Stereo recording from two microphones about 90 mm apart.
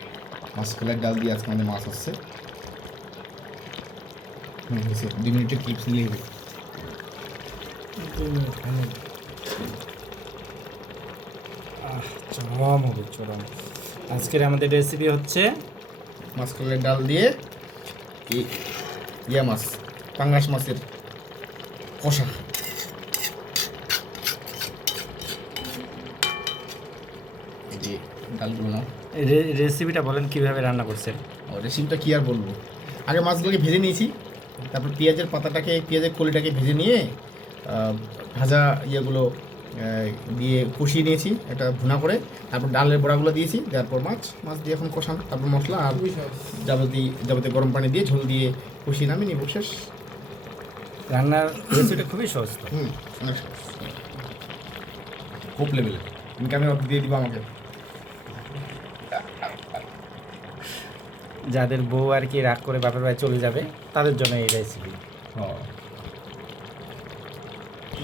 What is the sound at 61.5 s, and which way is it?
A man's voice, centre (ahead or behind).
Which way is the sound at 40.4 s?
20° left (ahead or behind).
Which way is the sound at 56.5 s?
10° left (ahead or behind).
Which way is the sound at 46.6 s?
5° left (ahead or behind).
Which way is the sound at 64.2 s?
35° right (ahead or behind).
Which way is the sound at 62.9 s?
40° right (ahead or behind).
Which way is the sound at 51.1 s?
35° right (ahead or behind).